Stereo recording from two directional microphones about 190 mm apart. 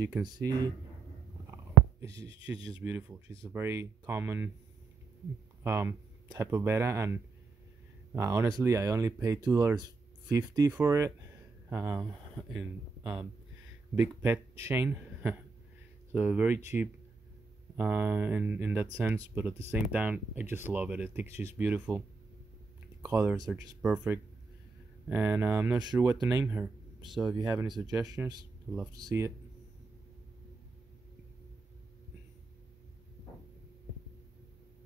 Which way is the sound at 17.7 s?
10° right (ahead or behind).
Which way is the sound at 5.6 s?
15° right (ahead or behind).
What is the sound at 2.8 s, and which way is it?
Speech, 10° right (ahead or behind).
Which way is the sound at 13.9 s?
10° right (ahead or behind).